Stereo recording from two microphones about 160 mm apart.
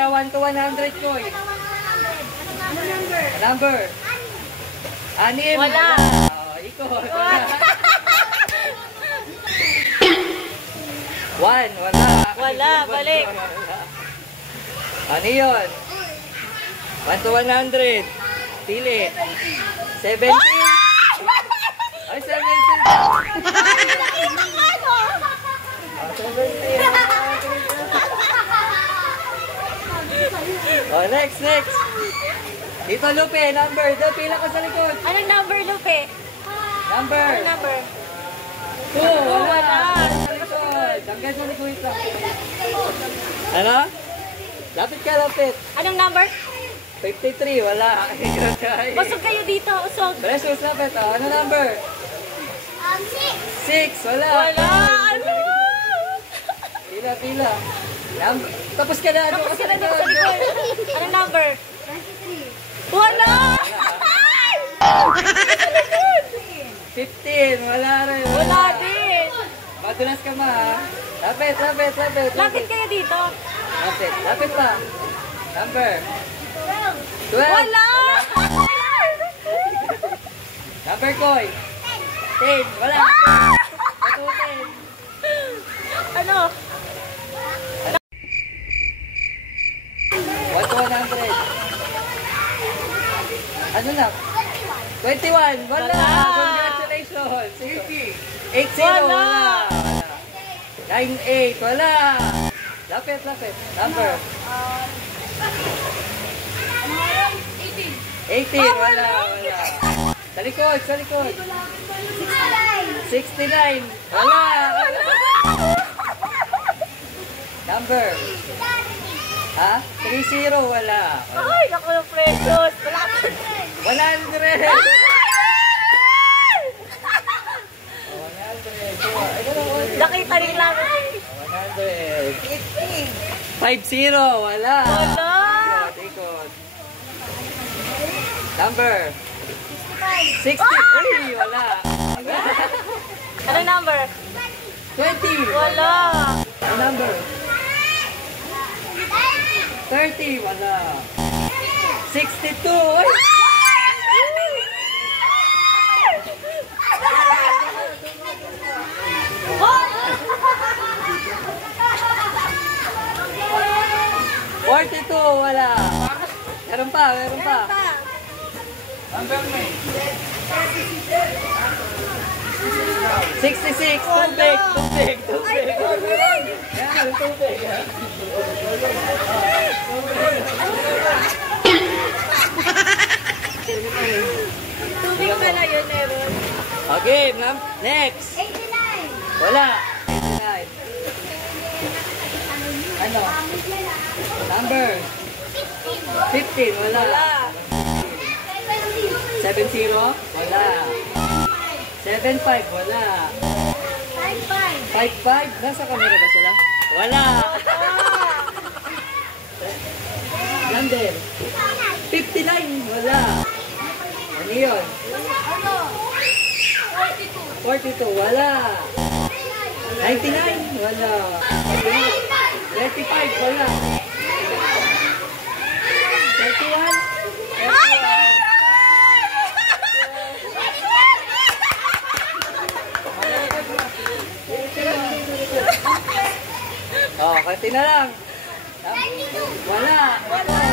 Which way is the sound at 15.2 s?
75° right (ahead or behind).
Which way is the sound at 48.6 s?
70° right (ahead or behind).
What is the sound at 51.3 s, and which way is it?
Speech, 65° right (ahead or behind).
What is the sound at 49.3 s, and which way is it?
A woman's voice, 45° right (ahead or behind).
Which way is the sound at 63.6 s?
40° right (ahead or behind).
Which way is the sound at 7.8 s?
35° right (ahead or behind).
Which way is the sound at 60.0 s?
Centre (ahead or behind).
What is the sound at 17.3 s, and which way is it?
Speech, 80° right.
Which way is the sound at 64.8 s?
Centre (ahead or behind).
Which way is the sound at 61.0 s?
40° right (ahead or behind).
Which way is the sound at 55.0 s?
40° right (ahead or behind).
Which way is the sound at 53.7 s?
65° right (ahead or behind).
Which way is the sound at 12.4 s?
45° right (ahead or behind).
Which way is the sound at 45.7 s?
40° right (ahead or behind).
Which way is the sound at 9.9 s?
Centre (ahead or behind).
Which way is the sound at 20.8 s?
40° right (ahead or behind).